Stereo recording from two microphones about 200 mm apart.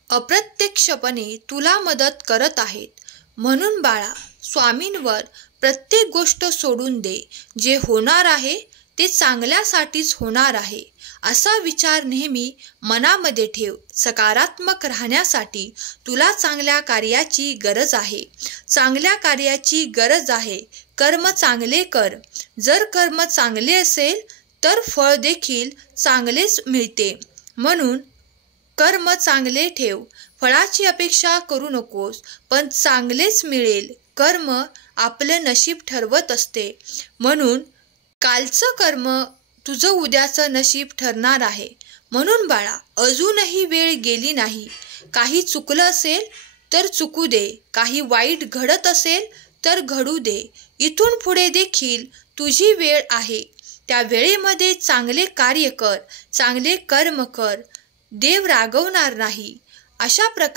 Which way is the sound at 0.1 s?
55° right (ahead or behind).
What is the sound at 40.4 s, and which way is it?
A woman's voice, 55° right (ahead or behind).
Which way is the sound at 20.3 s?
55° right (ahead or behind).